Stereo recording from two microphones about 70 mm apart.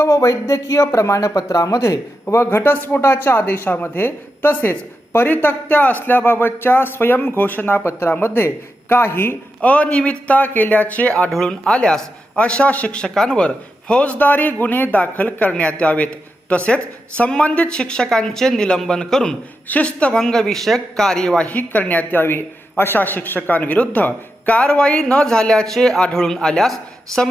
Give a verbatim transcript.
व वैद्यकीय प्रमाणपत्रामध्ये व घटस्फोटाच्या आदेशामध्ये तसेच परितक्त्या असल्याबाबतच्या स्वयंघोषणापत्रामध्ये काही अनियमितता केल्याचे आढळून आल्यास अशा शिक्षकांवर फौजदारी गुन्हे दाखल करण्यात यावेत। तसेच संबंधित शिक्षकांचे निलंबन करून शिस्तभंग विषयक कार्यवाही करण्यात यावी। अशा शिक्षकांविरुद्ध कारवाई न झाल्याचे आढळून आल्यास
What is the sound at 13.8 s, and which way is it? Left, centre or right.
A man's voice, centre.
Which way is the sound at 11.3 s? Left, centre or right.
Centre.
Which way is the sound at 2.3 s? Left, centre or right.
Left.